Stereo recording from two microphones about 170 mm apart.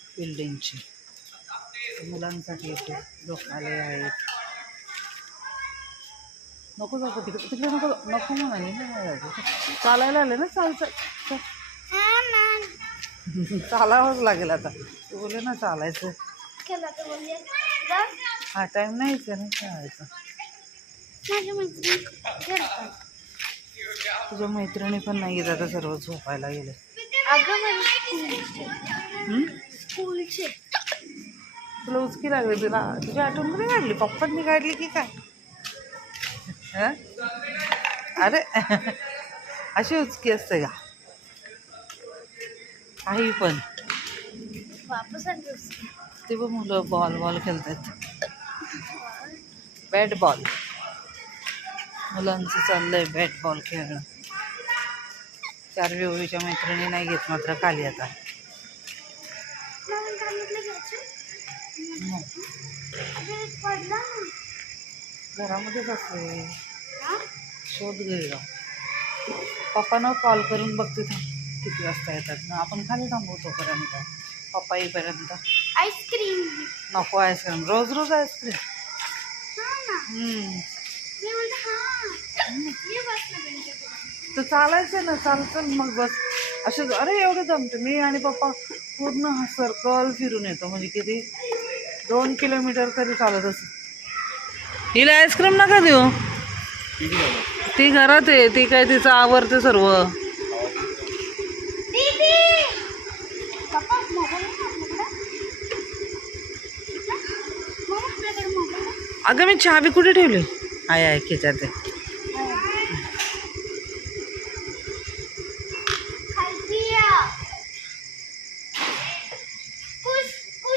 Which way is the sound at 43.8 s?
5° left (ahead or behind).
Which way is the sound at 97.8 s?
15° left (ahead or behind).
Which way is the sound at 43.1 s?
15° right (ahead or behind).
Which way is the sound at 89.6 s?
25° right (ahead or behind).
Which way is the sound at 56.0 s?
10° right (ahead or behind).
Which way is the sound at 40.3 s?
5° right (ahead or behind).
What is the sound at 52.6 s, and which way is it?
Speech, 10° right (ahead or behind).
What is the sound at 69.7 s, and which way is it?
Cricket, 15° right (ahead or behind).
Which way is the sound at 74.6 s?
15° right (ahead or behind).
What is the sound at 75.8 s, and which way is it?
A child's voice, centre (ahead or behind).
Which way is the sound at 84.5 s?
15° right (ahead or behind).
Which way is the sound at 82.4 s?
5° right (ahead or behind).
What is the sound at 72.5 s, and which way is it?
Cricket, 15° right (ahead or behind).